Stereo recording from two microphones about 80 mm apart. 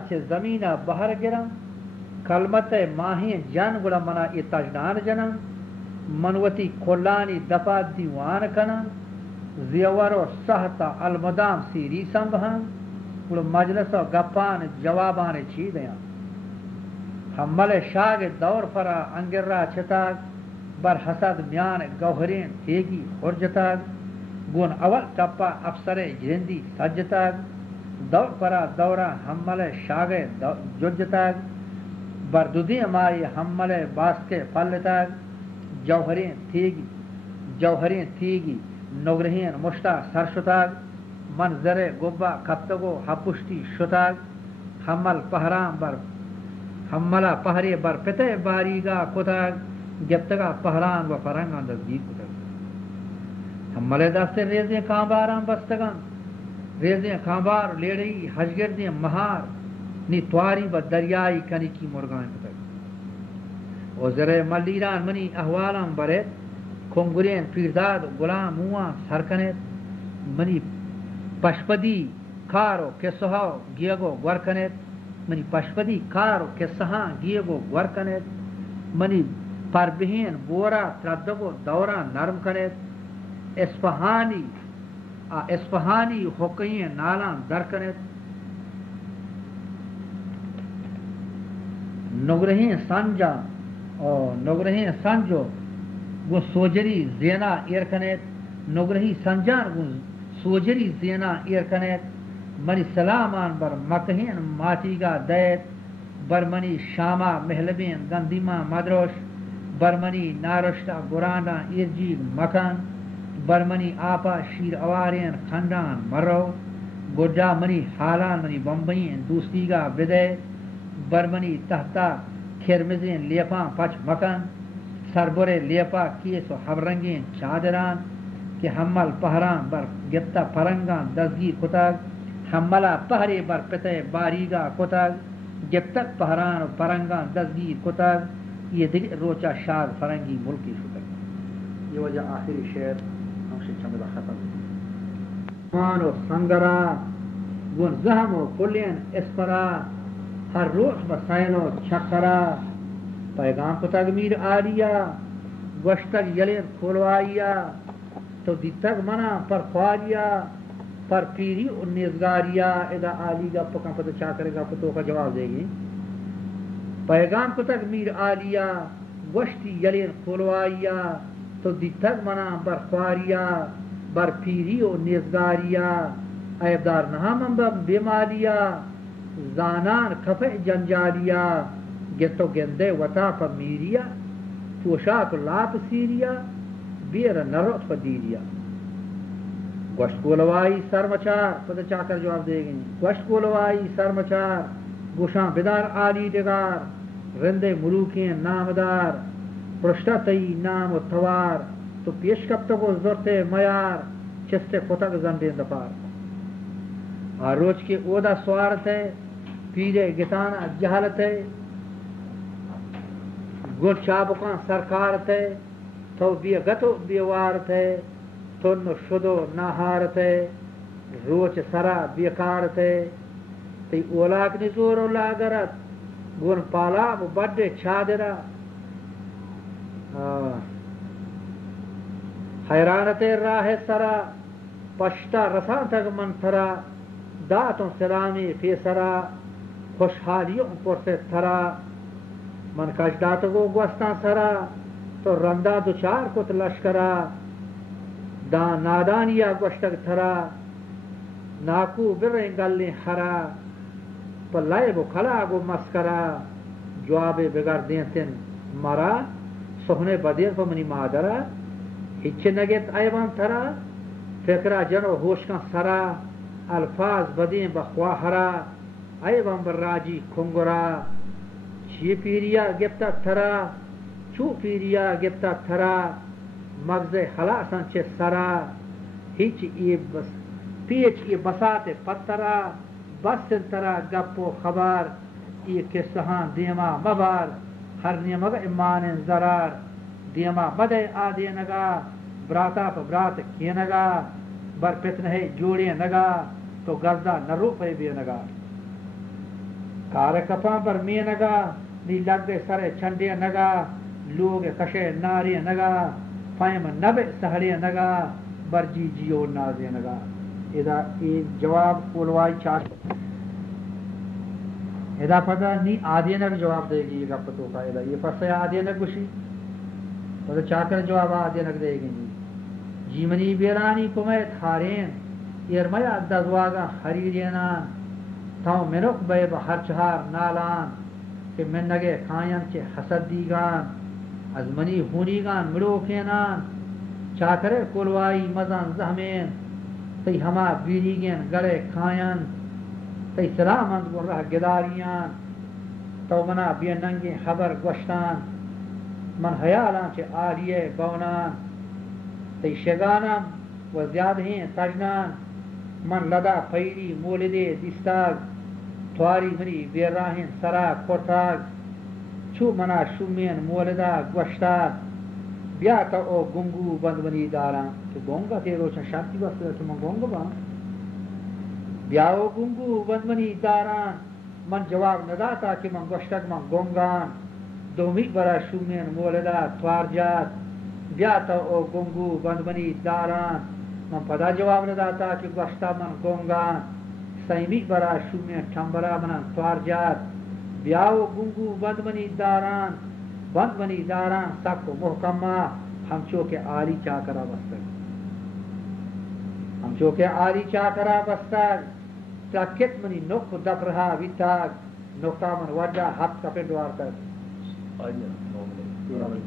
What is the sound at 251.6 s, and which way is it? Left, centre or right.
A man's voice, right.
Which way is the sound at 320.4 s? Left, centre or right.
Centre.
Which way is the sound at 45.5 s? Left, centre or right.
Centre.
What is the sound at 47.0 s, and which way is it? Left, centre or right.
A man's voice, centre.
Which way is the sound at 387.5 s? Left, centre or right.
Centre.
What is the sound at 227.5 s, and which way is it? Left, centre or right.
Speech, centre.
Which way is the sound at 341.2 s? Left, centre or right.
Centre.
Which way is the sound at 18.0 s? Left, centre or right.
Centre.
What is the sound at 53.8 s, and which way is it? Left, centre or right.
A man's voice, centre.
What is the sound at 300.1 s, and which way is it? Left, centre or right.
A man's voice, right.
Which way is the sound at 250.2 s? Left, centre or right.
Right.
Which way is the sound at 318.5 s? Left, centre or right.
Right.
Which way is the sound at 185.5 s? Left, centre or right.
Right.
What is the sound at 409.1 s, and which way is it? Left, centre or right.
A man's voice, centre.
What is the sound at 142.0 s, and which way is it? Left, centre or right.
Speech, centre.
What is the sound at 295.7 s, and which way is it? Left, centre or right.
A man's voice, right.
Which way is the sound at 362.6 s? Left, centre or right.
Centre.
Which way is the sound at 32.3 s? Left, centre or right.
Centre.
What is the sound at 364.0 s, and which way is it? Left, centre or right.
A man's voice, centre.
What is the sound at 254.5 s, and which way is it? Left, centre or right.
A man's voice, centre.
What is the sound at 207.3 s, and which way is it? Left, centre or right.
A man's voice, centre.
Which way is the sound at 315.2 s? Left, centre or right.
Right.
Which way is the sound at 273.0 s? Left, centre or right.
Centre.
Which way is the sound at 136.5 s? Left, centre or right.
Centre.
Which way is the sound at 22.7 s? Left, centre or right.
Centre.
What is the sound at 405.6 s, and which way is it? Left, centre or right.
Speech, centre.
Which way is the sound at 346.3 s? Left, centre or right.
Centre.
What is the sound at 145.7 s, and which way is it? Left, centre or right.
A man's voice, centre.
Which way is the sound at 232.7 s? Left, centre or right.
Right.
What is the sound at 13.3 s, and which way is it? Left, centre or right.
A man's voice, right.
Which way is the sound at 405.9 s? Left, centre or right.
Centre.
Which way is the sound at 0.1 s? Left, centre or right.
Centre.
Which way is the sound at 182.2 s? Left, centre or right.
Centre.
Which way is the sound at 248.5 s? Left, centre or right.
Right.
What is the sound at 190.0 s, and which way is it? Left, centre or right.
A man's voice, right.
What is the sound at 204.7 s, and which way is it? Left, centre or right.
A man's voice, right.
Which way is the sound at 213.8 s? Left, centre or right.
Right.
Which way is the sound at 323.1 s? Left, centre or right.
Centre.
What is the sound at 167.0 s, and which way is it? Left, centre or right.
Speech, right.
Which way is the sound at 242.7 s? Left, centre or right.
Right.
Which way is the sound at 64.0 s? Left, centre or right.
Right.